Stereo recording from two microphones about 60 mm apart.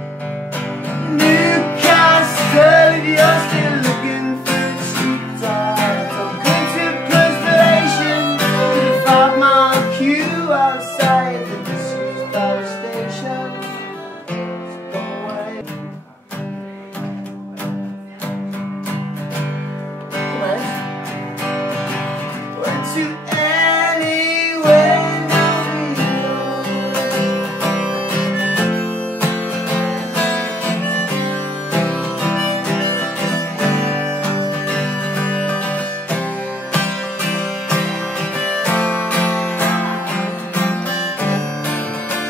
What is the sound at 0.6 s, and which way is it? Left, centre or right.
Music, left.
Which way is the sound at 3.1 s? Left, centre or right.
Centre.